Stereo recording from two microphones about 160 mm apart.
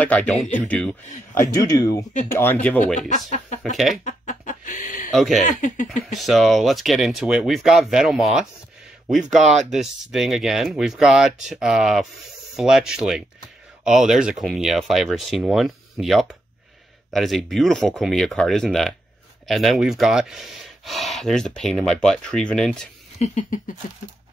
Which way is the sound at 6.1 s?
Centre (ahead or behind).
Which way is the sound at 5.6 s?
50° left (ahead or behind).